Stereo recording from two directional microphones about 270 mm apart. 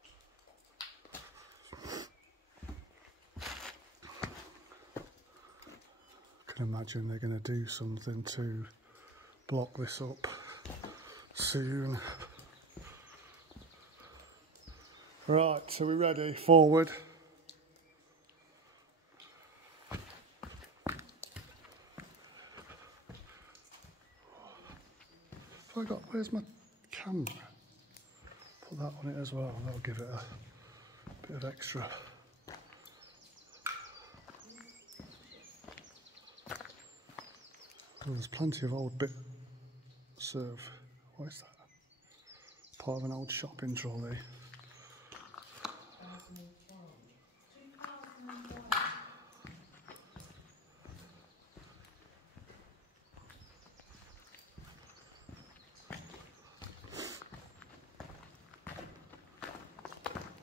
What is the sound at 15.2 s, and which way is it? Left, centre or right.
Speech, right.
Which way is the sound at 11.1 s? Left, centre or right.
Centre.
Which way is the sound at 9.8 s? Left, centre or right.
Centre.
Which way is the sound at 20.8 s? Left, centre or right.
Centre.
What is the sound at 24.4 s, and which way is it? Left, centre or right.
Walk, centre.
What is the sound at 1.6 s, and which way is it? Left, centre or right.
Dog, centre.